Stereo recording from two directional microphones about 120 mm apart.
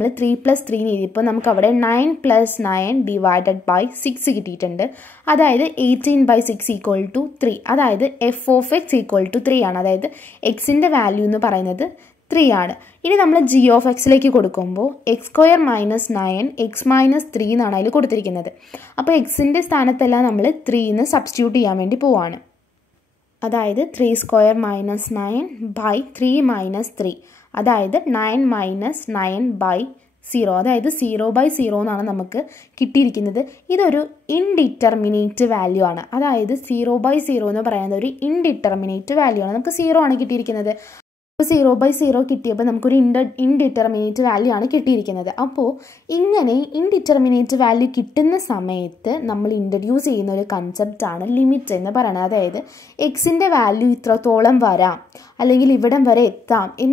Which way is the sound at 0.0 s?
20° left (ahead or behind).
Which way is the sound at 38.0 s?
15° left (ahead or behind).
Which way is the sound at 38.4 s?
25° left (ahead or behind).